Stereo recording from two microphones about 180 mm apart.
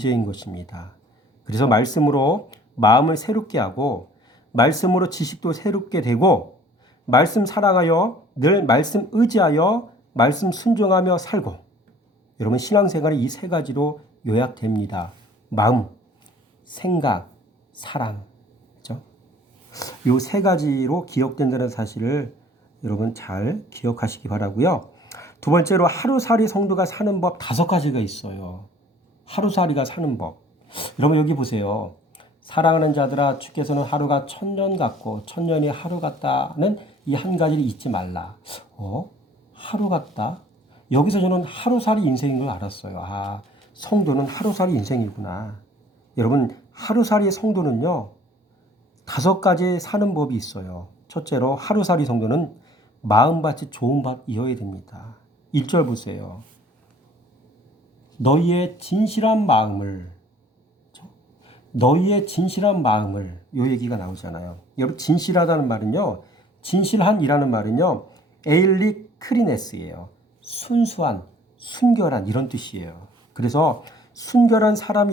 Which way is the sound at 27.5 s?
35° left (ahead or behind).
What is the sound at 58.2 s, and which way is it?
Speech, 35° left (ahead or behind).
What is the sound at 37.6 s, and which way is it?
Speech, 30° left (ahead or behind).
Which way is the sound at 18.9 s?
25° left (ahead or behind).